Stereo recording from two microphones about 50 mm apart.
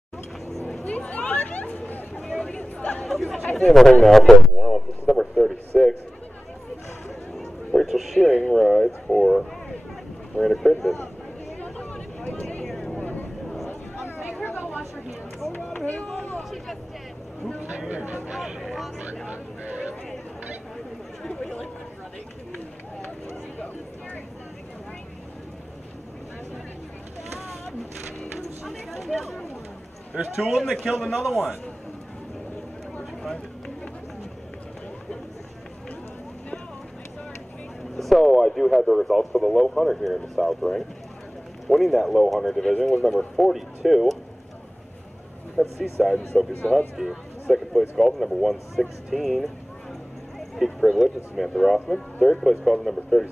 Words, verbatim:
And we're heading now for warm-up. This is number thirty-six. Rachel Shearing rides for Miranda Crittenden. Make her go wash her hands. Ew, she just did. Who cares? There's two of them that killed another one. Where'd you find it? So I do have the results for the low hunter here in the South Ring. Winning that low hunter division was number forty-two. That's Seaside and Sophie Sahutsky. Second place called to number one sixteen. Peak Privilege and Samantha Rothman. Third place called to number thirty.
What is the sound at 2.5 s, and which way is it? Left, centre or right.
Chatter, left.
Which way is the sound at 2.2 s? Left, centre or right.
Centre.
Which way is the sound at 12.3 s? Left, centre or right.
Left.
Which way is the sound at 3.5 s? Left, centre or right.
Centre.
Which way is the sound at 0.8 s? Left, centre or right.
Left.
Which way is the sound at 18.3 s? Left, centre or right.
Centre.